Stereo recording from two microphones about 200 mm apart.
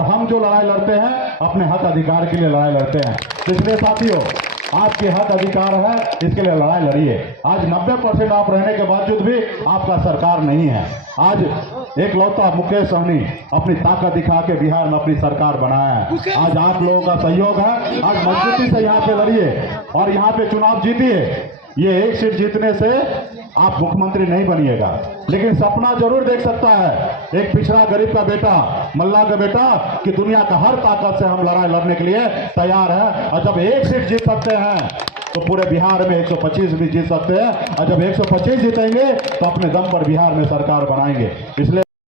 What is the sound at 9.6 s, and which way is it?
A man's voice, 45° right (ahead or behind).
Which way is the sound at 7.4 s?
45° right (ahead or behind).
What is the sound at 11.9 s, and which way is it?
A man's voice, 45° right (ahead or behind).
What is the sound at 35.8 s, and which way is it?
A man's voice, 40° right (ahead or behind).